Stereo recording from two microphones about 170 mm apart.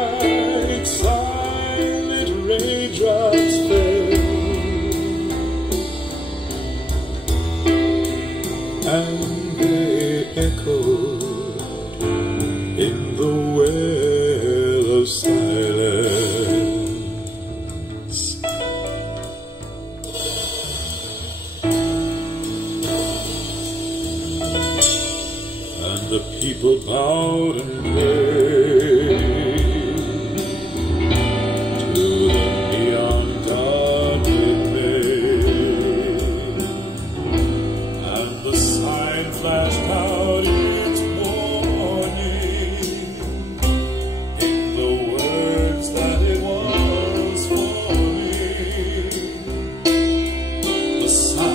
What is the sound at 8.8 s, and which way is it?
Music, 30° left (ahead or behind).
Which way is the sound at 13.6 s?
30° left (ahead or behind).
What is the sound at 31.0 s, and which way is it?
Music, 30° right (ahead or behind).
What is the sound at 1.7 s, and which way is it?
Music, 30° left (ahead or behind).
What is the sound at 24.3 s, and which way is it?
Music, 30° left (ahead or behind).